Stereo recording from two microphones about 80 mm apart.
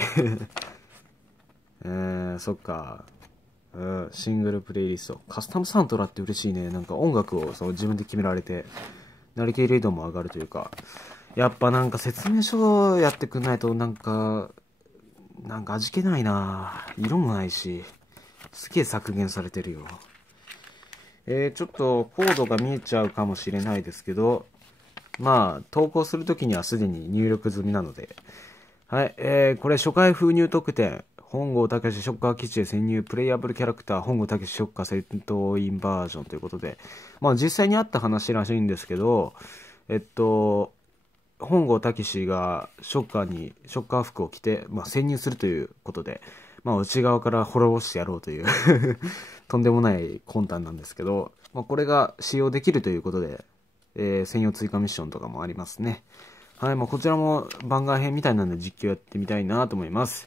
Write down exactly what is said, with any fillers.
えー、そっか。うん、シングルプレイリスト。カスタムサントラって嬉しいね。なんか音楽をそう自分で決められて、ナリティレードも上がるというか、やっぱなんか説明書やってくんないとなんか、なんか味気ないな。色もないし、すげえ削減されてるよ。えー、ちょっとコードが見えちゃうかもしれないですけど、まあ、投稿するときにはすでに入力済みなので、はい、えー、これ初回封入特典。本郷武史ショッカー基地へ潜入プレイヤブルキャラクター本郷武史ショッカー戦闘員バージョンということで、まあ実際にあった話らしいんですけど、えっと、本郷武史がショッカーにショッカー服を着て、まあ、潜入するということで、まあ内側から滅ぼしてやろうというとんでもない魂胆なんですけど、まあ、これが使用できるということで、えー、専用追加ミッションとかもありますね。はい、まあ、こちらも番外編みたいなので実況やってみたいなと思います。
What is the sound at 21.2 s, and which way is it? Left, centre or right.
Speech, left.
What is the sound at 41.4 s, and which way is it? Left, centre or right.
Speech, left.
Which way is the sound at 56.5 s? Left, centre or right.
Left.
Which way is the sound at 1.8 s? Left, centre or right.
Left.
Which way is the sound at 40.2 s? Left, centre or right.
Left.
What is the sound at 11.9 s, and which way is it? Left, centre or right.
Speech, left.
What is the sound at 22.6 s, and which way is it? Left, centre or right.
Speech, left.